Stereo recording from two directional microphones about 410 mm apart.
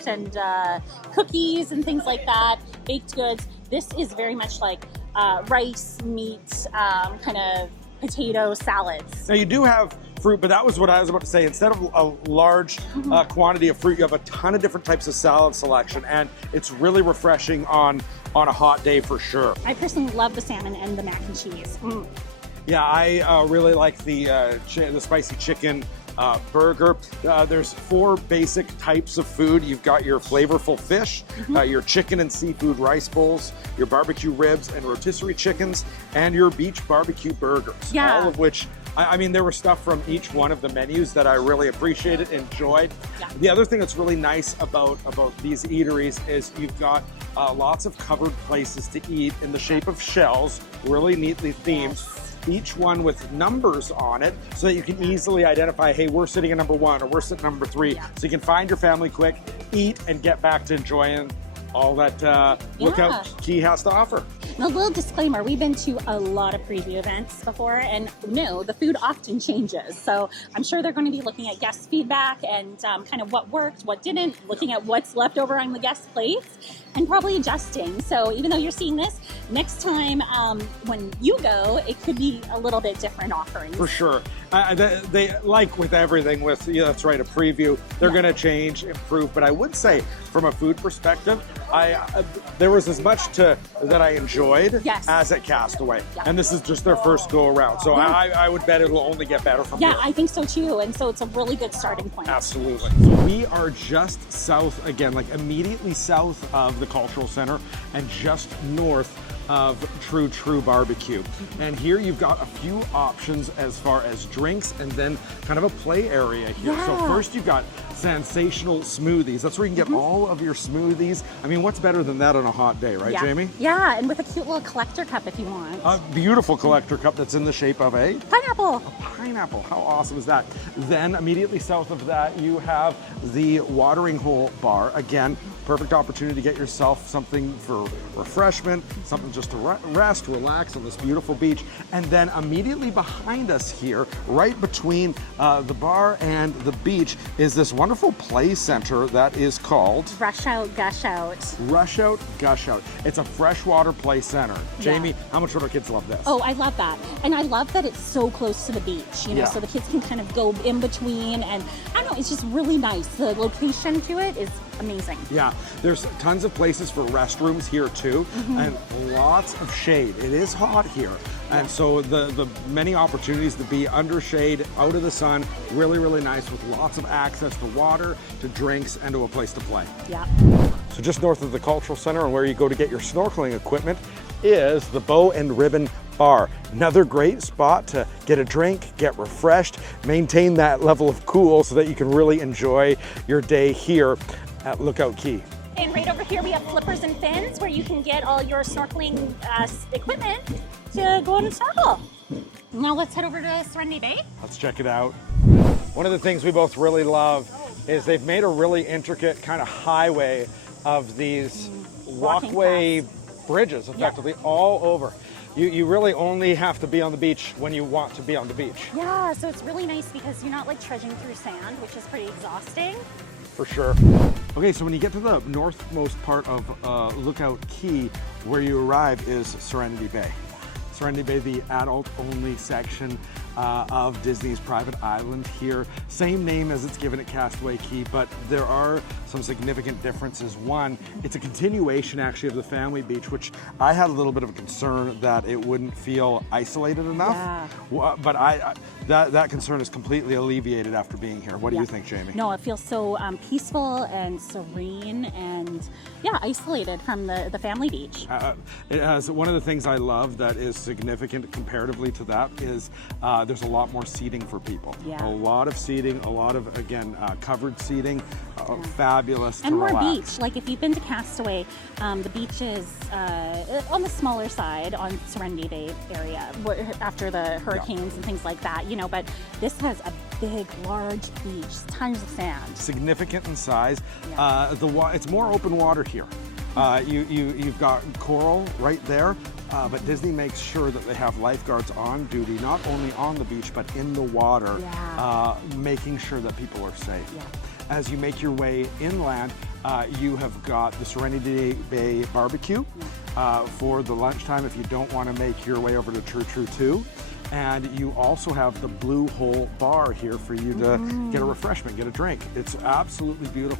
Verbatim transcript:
and uh, cookies and things like that, baked goods. This is very much like uh, rice, meat, um, kind of potato salads. Now you do have fruit, but that was what I was about to say. Instead of a large mm-hmm. uh, quantity of fruit, you have a ton of different types of salad selection, and it's really refreshing on, on a hot day for sure. I personally love the salmon and the mac and cheese. Mm. Yeah, I uh, really like the, uh, the spicy chicken Uh, burger. Uh, there's four basic types of food. You've got your flavorful fish, mm-hmm. uh, your chicken and seafood rice bowls, your barbecue ribs and rotisserie chickens, and your beach barbecue burgers. Yeah. All of which, I, I mean, there was stuff from each one of the menus that I really appreciated, enjoyed. Yeah. The other thing that's really nice about, about these eateries is you've got uh, lots of covered places to eat in the shape of shells, really neatly themed. Yes. Each one with numbers on it so that you can easily identify, hey, we're sitting at number one or we're sitting at number three. Yeah. So you can find your family quick, eat, and get back to enjoying all that uh, yeah. Lookout Key has to offer. And a little disclaimer, we've been to a lot of preview events before, and no, the food often changes. So I'm sure they're going to be looking at guest feedback and um, kind of what worked, what didn't, looking at what's left over on the guest plates, and probably adjusting. So even though you're seeing this, next time um, when you go, it could be a little bit different offerings. For sure. Uh, they, they like with everything, with yeah, that's right, a preview, they're yeah. going to change, improve. But I would say, from a food perspective, I uh, there was as much to that I enjoyed yes. as at Castaway, yeah. and this is just their first go around. So yeah. I, I would bet it'll only get better from yeah, here. Yeah, I think so too, and so it's a really good starting point. Absolutely. We are just south again, like immediately south of the Cultural Center, and just north of True True Barbecue. And here you've got a few options as far as drinks, and then kind of a play area here. Yeah. So first you've got sensational smoothies. That's where you can get mm-hmm. all of your smoothies. I mean, what's better than that on a hot day, right, yeah. Jamie? Yeah, and with a cute little collector cup if you want. A beautiful collector cup that's in the shape of a pineapple. A pineapple. How awesome is that? Then immediately south of that, you have the Watering Hole Bar. Again, perfect opportunity to get yourself something for refreshment, something just to rest, relax on this beautiful beach. And then immediately behind us here, right between uh, the bar and the beach, is this wonderful play center that is called Rush Out, Gush Out. Rush Out, Gush Out. It's a freshwater play center. Jamie, yeah. how much would our kids love this? Oh, I love that. And I love that it's so close to the beach, you know, yeah. so the kids can kind of go in between and I don't know, it's just really nice. The location to it is amazing. Yeah, there's tons of places for restrooms here too, mm-hmm. and lots of shade. It is hot here, yeah. and so the, the many opportunities to be under shade, out of the sun, really, really nice with lots of access to water, to drinks, and to a place to play. Yeah. So just north of the Cultural Center and where you go to get your snorkeling equipment is the Bow and Ribbon Bar. Another great spot to get a drink, get refreshed, maintain that level of cool so that you can really enjoy your day here at Lookout Cay. And right over here we have Flippers and Fins where you can get all your snorkeling uh, equipment to go and snorkel. Now let's head over to Serenity Bay. Let's check it out. One of the things we both really love is they've made a really intricate kind of highway of these mm, walkway bridges effectively yep. all over. You, you really only have to be on the beach when you want to be on the beach. Yeah, so it's really nice because you're not like trudging through sand, which is pretty exhausting. For sure. Okay, so when you get to the northmost part of uh, Lookout Cay, where you arrive is Serenity Bay. Serenity Bay, the adult-only section uh, of Disney's private island here. Same name as it's given at Castaway Cay, but there are some significant differences. One, it's a continuation actually of the family beach, which I had a little bit of a concern that it wouldn't feel isolated enough. Yeah. But I, I that, that concern is completely alleviated after being here. What do yeah. you think, Jamie? No, it feels so um, peaceful and serene and yeah, isolated from the, the family beach. Uh, it has, one of the things I love that is significant comparatively to that is uh, there's a lot more seating for people. Yeah. A lot of seating, a lot of, again, uh, covered seating, uh, yeah. fabulous and to more relax. Beach. Like if you've been to Castaway, um, the beach is uh, on the smaller side on Serenity Bay area after the hurricanes yeah. and things like that, you know, but this has a big, large beach, tons of sand. Significant in size. Yeah. Uh, the wa it's more open water here. Uh, you, you, you've got coral right there. Uh, but Disney makes sure that they have lifeguards on duty, not only on the beach, but in the water, yeah. uh, making sure that people are safe. Yeah. As you make your way inland, uh, you have got the Serenity Bay Barbecue yeah. uh, for the lunchtime if you don't want to make your way over to True True two. And you also have the Blue Hole Bar here for you to mm. get a refreshment, get a drink. It's absolutely beautiful.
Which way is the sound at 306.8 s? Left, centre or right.
Left.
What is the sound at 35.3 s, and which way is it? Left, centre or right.
Speech, left.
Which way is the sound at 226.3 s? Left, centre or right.
Left.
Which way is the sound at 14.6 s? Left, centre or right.
Left.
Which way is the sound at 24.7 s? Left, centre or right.
Left.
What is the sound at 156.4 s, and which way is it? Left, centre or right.
Speech, centre.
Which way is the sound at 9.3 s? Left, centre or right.
Left.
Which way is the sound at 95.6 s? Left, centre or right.
Left.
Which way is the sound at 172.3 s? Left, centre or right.
Left.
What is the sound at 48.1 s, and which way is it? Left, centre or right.
Speech, left.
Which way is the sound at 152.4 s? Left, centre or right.
Left.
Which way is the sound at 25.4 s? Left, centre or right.
Left.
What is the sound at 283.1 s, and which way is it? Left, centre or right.
Speech, left.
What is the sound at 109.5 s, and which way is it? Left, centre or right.
Speech, left.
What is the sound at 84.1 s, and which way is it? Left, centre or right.
Speech, left.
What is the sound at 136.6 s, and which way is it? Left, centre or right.
Speech, left.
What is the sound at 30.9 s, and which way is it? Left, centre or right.
Speech, left.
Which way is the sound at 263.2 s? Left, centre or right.
Left.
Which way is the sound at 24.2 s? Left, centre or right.
Left.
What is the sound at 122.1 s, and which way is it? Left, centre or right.
Speech, left.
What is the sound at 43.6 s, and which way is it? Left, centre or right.
Speech, left.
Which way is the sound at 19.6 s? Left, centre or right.
Centre.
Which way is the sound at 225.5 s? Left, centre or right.
Left.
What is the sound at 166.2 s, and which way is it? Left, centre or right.
Speech, left.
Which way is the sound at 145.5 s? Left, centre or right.
Left.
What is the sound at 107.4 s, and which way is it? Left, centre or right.
Speech, left.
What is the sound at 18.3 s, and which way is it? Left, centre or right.
A man's voice, left.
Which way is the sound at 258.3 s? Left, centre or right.
Left.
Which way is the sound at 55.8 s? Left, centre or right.
Left.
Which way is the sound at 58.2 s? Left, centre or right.
Left.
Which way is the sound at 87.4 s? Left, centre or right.
Left.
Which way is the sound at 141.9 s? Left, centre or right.
Left.